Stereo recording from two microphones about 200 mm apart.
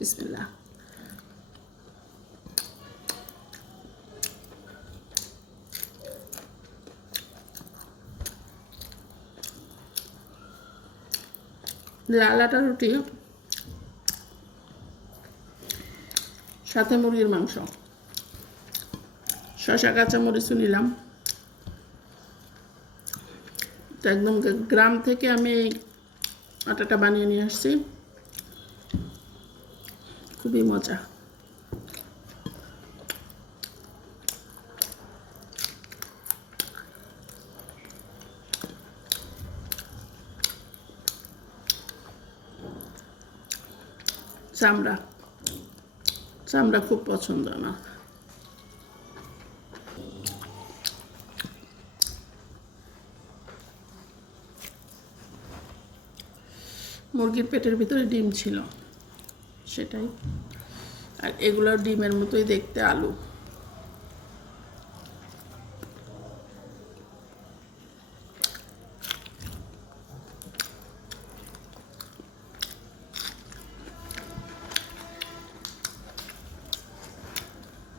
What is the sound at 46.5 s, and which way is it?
Speech, 60° right (ahead or behind).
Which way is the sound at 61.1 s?
55° right (ahead or behind).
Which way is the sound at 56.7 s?
50° right (ahead or behind).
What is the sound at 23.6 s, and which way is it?
Speech, 60° right (ahead or behind).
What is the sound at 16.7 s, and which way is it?
A woman's voice, 60° right (ahead or behind).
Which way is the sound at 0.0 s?
60° right (ahead or behind).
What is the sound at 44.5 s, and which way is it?
Speech, 55° right (ahead or behind).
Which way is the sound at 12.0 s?
60° right (ahead or behind).